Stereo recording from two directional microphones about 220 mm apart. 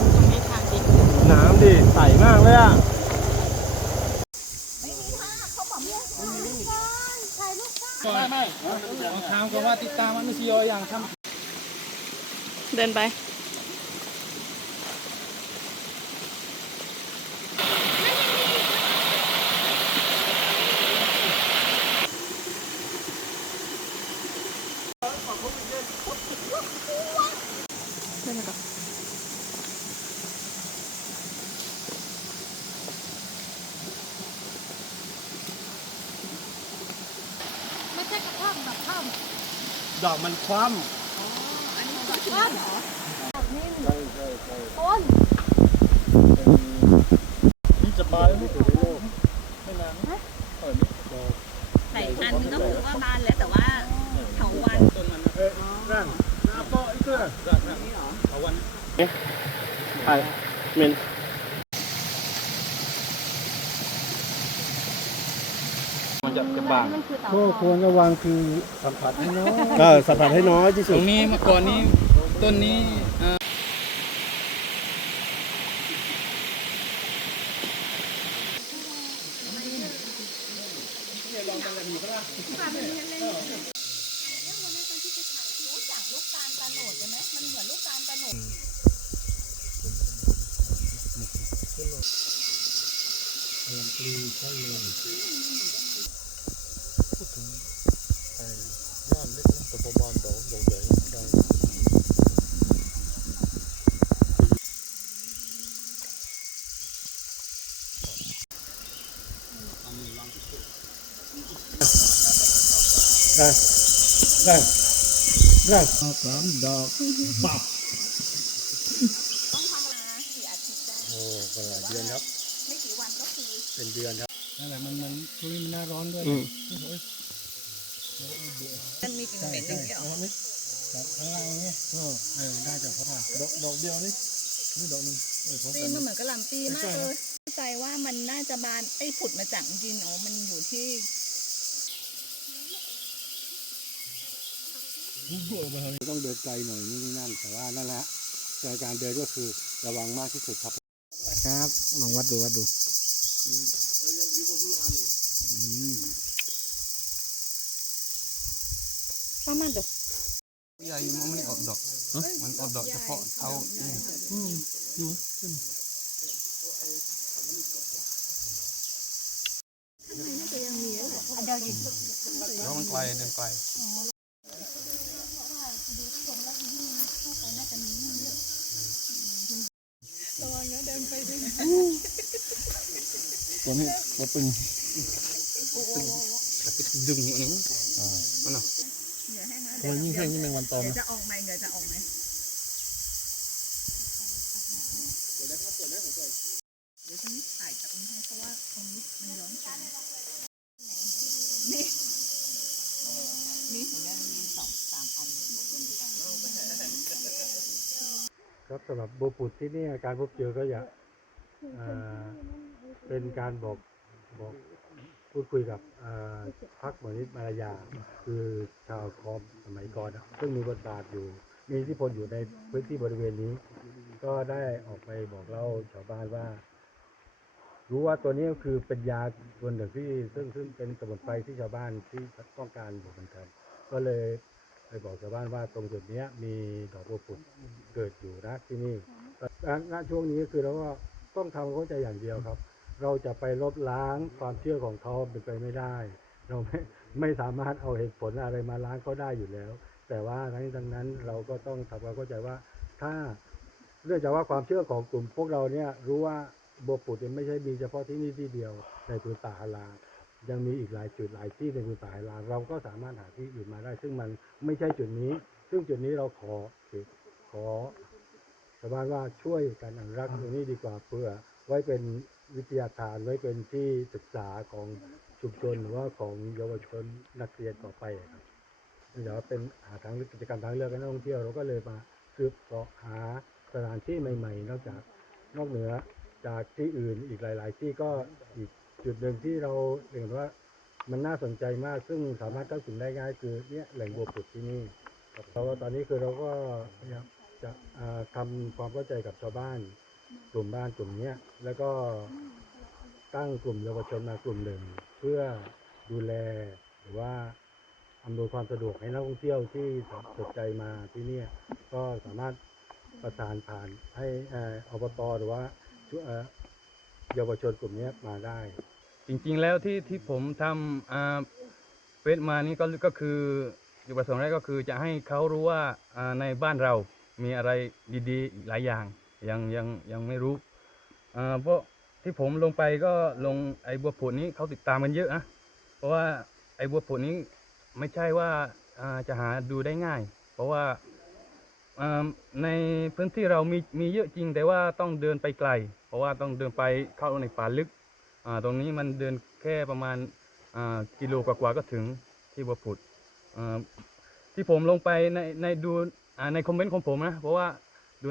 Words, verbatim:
น้ำดิใสมากเลยอ่ะไม่ไม่ทางก็ว่าติดตามมันไม่ซีโออย่างทำเดินไปเดินไปก่อนไม่ใช่กระท่อมแบบท่อมดอกมันคว่ำอ๋ออันนี้ดอกคว่ำเหรอแบบนี้ใช่ใช่ใช่ต้นนี่จะมาแล้วไม่ถึงโลกไม่นานนะเออไข่พันธุ์ก็คือว่าบานแล้วแต่ว่าเถาวัลย์ต้นมันเออร่างน้าโป้อีกตัวร่างร่างนี่เหรอเถาวัลย์เนี่ยใช่เมนมันจะจะบางก็ควรระวังคือสัมผัสให้น้อยก็สัมผัสให้น้อยที่สุดตรงนี้เมื่อก่อนนี้ต้นนี้รู้จักลูกตาลตะโหนดใช่ไหมมันเหมือนลูกตาลตะโหนดลำปลีใช่เลยพูดถึงไอ้ย่านเล็กนั่นแต่ประมาณดอกใหญ่ๆใช่ได้ได้ได้สามดอกปับต้องทำมาสี่อาทิตย์ได้โอ้เป็นหลายเดือนครับไม่กี่วันก็คือเป็นเดือนครับนั่นแหละมันมันช่วงนี้มันหน้าร้อนด้วยมันมีกลิ่นเหม็นอย่างเงี้ยอ๋อนี่แบบข้างล่างเงี้ยเออเออได้จากเขาผ่าดอกดอกเดียวนี่นี่ดอกหนึ่งเออปีมันเหมือนกระหล่ำปีมากเลยเข้าใจว่ามันน่าจะบานไอ้ผุดมาจากดินอ๋อมันอยู่ที่ต้องเดินไกลหน่อยนี่นั่นแต่ว่านั่นแหละในการเดินก็คือระวังมากที่สุดครับครับลองวัดดูวัดดูประมาณดูใหญ่มันไม่อดดอกมันอดดอกเฉพาะเอาอืมดูข้างในน่าจะยังมีแล้วเดินอีกแล้วมันไกลเดินไกลระวังนะเดินไปดึงตัวนี้ตัวปึงแต่ดึงมันนึงอ่ามันเนาะโอ้ยยิ่งแห้งยิ่งแมงวันตอมจะออกไหมเดี๋ยวจะออกไหม เดี๋ยวฉันถ่ายจากตรงนี้เพราะว่าตรงนี้มันย้อนแสงนี่นี่เห็นไหมมีสองสามอันครับสำหรับบัวผุดที่นี่การพบเจอก็จะเป็นการบอกบอกพูดคุยกับพรรคมอญมารยาคือชาวคอมสมัยก่อนซึ่งมีบทบาทอยู่มีอิทธิพลอยู่ในพื้นที่บริเวณนี้ก็ได้ออกไปบอกเล่าชาวบ้านว่ารู้ว่าตัวนี้ก็คือเป็นยาตัวหนึ่งที่ซึ่งซึ่งเป็นสมุนไพรที่ชาวบ้านที่ต้องการเหมือนกันก็เลยไปบอกชาวบ้านว่าตรงจุดนี้มีดอกบัวผุดเกิดอยู่นะที่นี่ณช่วงนี้คือเราก็ต้องทำเข้าใจอย่างเดียวครับเราจะไปลบล้างความเชื่อของเขาเป็นไปไม่ได้เราไม่ไม่สามารถเอาเหตุผลอะไรมาล้างเขาได้อยู่แล้วแต่ว่าทั้งนี้ทั้งนั้นเราก็ต้องทำความเข้าใจว่าถ้าเนื่องจากว่าความเชื่อของกลุ่มพวกเราเนี่ยรู้ว่าบัวผุดไม่ใช่มีเฉพาะที่นี่ที่เดียวในพื้นป่าฮารายังมีอีกหลายจุดหลายที่ในพื้นป่าฮาราเราก็สามารถหาที่อื่นมาได้ซึ่งมันไม่ใช่จุดนี้ซึ่งจุดนี้เราขอขอชาวบ้านว่าช่วยกันอนุรักษ์ตรงนี้ดีกว่าเพื่อไว้เป็นวิทยาทานไว้เป็นที่ศึกษาของชุมชนหรือว่าของเยาวชนนักเรียนต่อไปครับเดี๋ยวเป็นหาทางกิจกรรมทางเลือกให้นักท่องเที่ยวเราก็เลยมาสืบเสาะหาสถานที่ใหม่ๆนอกจากนอกเหนือจากที่อื่นอีกหลายๆที่ก็อีกจุดหนึ่งที่เราเห็นว่ามันน่าสนใจมากซึ่งสามารถเข้าถึงได้ง่ายคือเนี่ยแหล่งบัวผุดที่นี่เราตอนนี้คือเราก็จะทำความเข้าใจกับชาวบ้านกลุ่มบ้านกลุ่มนี้แล้วก็ตั้งกลุ่มเยาวชนมากลุ่มหนึ่งเพื่อดูแลหรือว่าอำนวยความสะดวกให้นักท่องเที่ยวที่สนใจมาที่นี่ก็สามารถประสานผ่านให้อบต.หรือว่าเยาวชนกลุ่มนี้มาได้จริงๆแล้วที่ที่ผมทำเฟซมานี่ก็ก็คือจุดประสงค์แรกก็คือจะให้เขารู้ว่าในบ้านเรามีอะไรดีๆหลายอย่างยังยังยังไม่รู้เพราะที่ผมลงไปก็ลงไอ้บัวผุดนี้เขาติดตามกันเยอะนะเพราะว่าไอ้บัวผุดนี้ไม่ใช่ว่าจะหาดูได้ง่ายเพราะว่าในพื้นที่เรามีมีเยอะจริงแต่ว่าต้องเดินไปไกลเพราะว่าต้องเดินไปเข้าในป่าลึกตรงนี้มันเดินแค่ประมาณกิโลกว่าๆก็ถึงที่บัวผุดที่ผมลงไปในในดูในคอมเมนต์ของผมนะเพราะว่า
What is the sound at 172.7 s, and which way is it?
Cricket, centre (ahead or behind).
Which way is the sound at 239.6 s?
5° right (ahead or behind).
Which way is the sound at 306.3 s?
5° right (ahead or behind).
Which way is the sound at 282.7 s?
Centre (ahead or behind).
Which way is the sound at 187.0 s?
30° right (ahead or behind).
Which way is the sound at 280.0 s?
5° right (ahead or behind).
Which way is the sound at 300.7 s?
5° right (ahead or behind).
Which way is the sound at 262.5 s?
5° right (ahead or behind).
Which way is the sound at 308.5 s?
5° right (ahead or behind).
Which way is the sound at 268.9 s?
5° right (ahead or behind).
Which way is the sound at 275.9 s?
Centre (ahead or behind).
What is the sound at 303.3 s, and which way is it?
Speech, centre (ahead or behind).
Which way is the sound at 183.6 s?
40° right (ahead or behind).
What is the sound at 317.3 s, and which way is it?
Speech, centre (ahead or behind).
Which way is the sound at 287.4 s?
5° right (ahead or behind).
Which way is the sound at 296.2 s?
5° right (ahead or behind).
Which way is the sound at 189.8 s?
45° right (ahead or behind).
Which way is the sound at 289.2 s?
5° right (ahead or behind).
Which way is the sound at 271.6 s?
5° right (ahead or behind).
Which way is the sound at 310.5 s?
5° right (ahead or behind).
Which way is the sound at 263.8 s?
10° right (ahead or behind).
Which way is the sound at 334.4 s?
5° right (ahead or behind).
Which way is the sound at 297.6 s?
5° right (ahead or behind).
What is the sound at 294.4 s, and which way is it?
Speech, centre (ahead or behind).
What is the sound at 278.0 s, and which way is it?
Speech, 5° right (ahead or behind).